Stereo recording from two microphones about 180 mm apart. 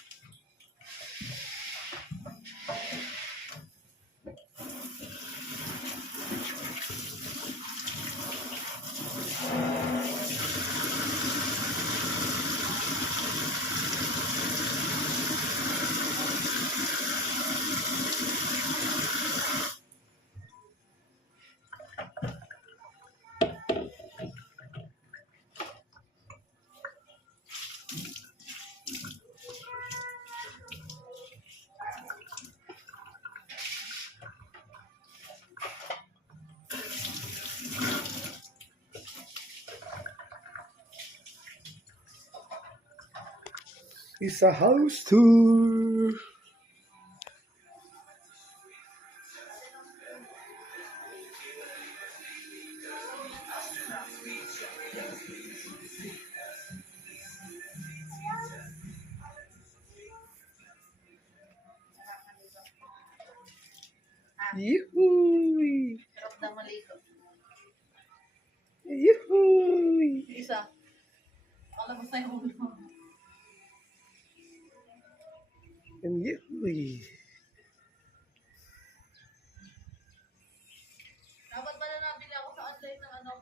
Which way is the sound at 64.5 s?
5° left (ahead or behind).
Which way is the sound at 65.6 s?
Centre (ahead or behind).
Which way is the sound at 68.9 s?
5° left (ahead or behind).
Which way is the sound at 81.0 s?
65° left (ahead or behind).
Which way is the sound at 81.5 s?
45° left (ahead or behind).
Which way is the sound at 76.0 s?
5° left (ahead or behind).